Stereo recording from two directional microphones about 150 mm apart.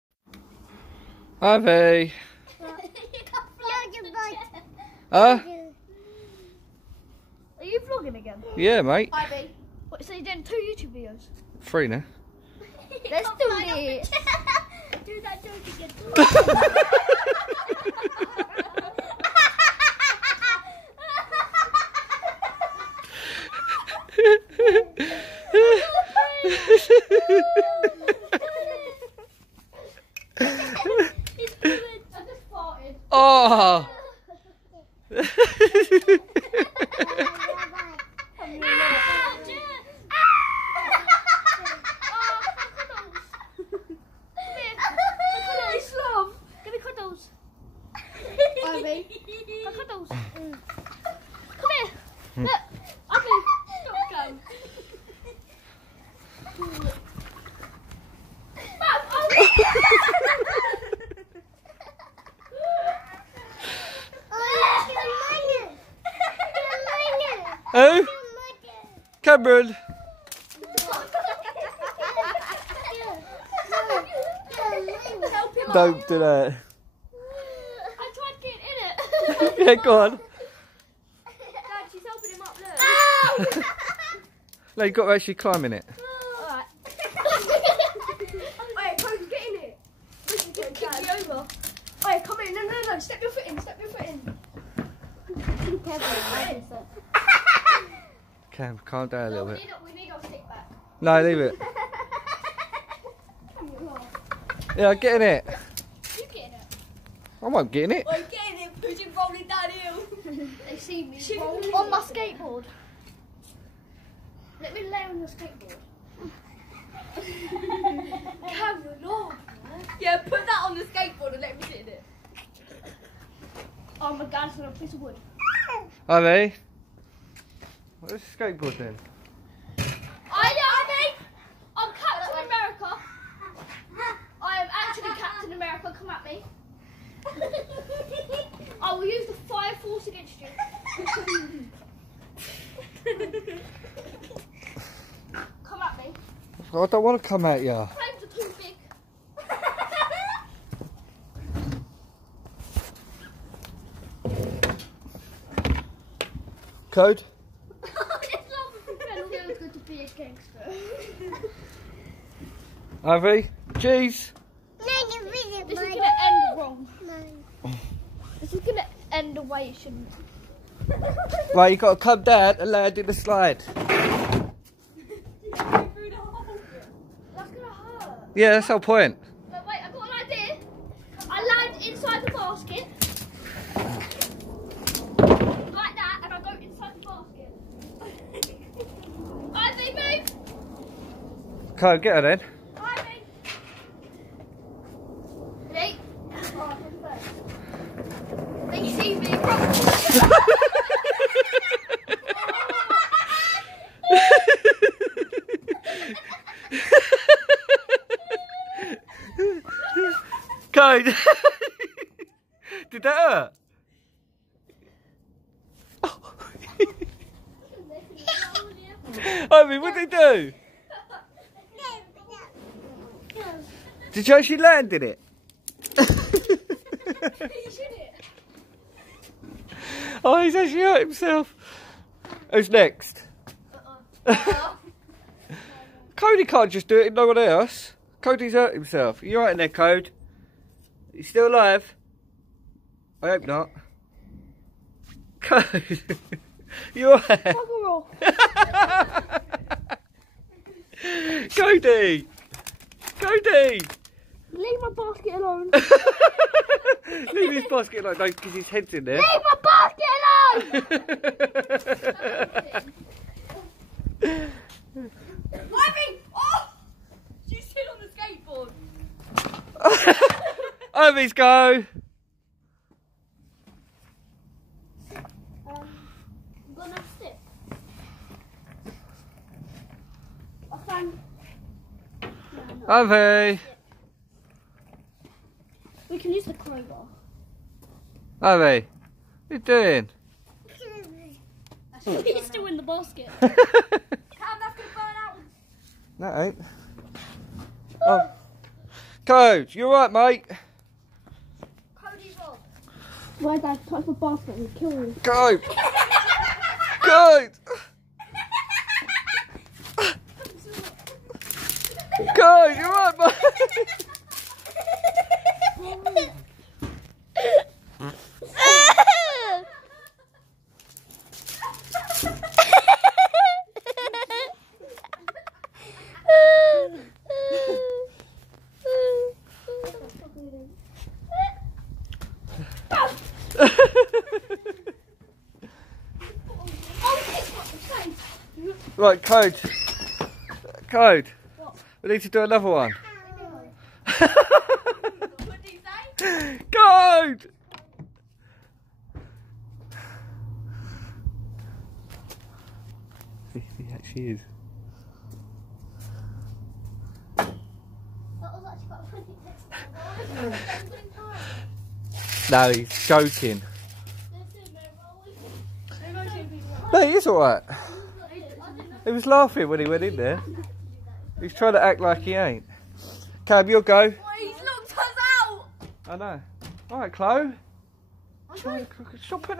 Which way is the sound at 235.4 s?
5° left (ahead or behind).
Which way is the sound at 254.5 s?
15° left (ahead or behind).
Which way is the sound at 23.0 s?
Centre (ahead or behind).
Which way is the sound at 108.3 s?
35° left (ahead or behind).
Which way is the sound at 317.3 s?
5° left (ahead or behind).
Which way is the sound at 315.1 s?
60° left (ahead or behind).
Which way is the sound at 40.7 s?
10° left (ahead or behind).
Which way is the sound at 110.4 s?
5° left (ahead or behind).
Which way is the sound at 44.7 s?
15° left (ahead or behind).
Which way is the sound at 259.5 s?
Centre (ahead or behind).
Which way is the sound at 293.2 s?
15° right (ahead or behind).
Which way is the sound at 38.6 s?
10° right (ahead or behind).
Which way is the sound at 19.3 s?
15° left (ahead or behind).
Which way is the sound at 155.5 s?
60° right (ahead or behind).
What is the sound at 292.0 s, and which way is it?
A woman's voice, 65° left (ahead or behind).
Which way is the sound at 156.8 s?
25° left (ahead or behind).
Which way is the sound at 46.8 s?
15° right (ahead or behind).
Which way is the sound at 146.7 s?
20° left (ahead or behind).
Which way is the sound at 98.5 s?
10° right (ahead or behind).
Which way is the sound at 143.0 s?
5° right (ahead or behind).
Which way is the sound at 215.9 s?
5° left (ahead or behind).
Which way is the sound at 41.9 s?
10° left (ahead or behind).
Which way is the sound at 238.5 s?
10° right (ahead or behind).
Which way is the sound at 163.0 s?
Centre (ahead or behind).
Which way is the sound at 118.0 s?
Centre (ahead or behind).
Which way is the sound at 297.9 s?
50° right (ahead or behind).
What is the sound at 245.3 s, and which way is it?
Speech, 10° right (ahead or behind).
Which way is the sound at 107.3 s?
10° left (ahead or behind).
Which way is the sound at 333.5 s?
10° left (ahead or behind).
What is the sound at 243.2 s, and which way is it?
Speech, 10° right (ahead or behind).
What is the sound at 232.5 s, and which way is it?
Speech, 10° left (ahead or behind).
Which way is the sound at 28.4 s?
20° left (ahead or behind).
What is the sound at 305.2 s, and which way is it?
Speech, centre (ahead or behind).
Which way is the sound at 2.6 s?
35° left (ahead or behind).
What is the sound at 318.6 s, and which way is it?
Baby cry, centre (ahead or behind).